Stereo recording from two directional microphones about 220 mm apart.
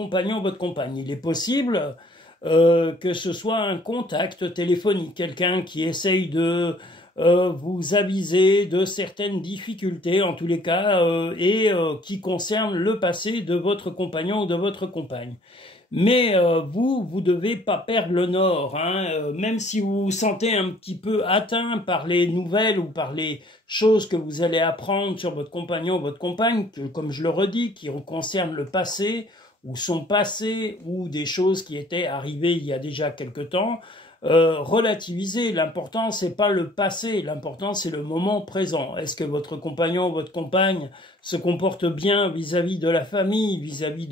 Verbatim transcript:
compagnon, votre compagne. Il est possible euh, que ce soit un contact téléphonique, quelqu'un qui essaye de euh, vous aviser de certaines difficultés, en tous les cas, euh, et euh, qui concerne le passé de votre compagnon ou de votre compagne. Mais euh, vous, vous devez pas perdre le nord, hein, euh, même si vous vous sentez un petit peu atteint par les nouvelles ou par les choses que vous allez apprendre sur votre compagnon ou votre compagne, que, comme je le redis, qui concernent le passé ou son passé ou des choses qui étaient arrivées il y a déjà quelque temps. Euh, relativiser, l'important c'est pas le passé, l'important c'est le moment présent. Est-ce que votre compagnon ou votre compagne se comporte bien vis-à-vis de la famille, vis-à-vis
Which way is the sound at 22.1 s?
20° left (ahead or behind).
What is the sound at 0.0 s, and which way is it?
Speech, 20° left (ahead or behind).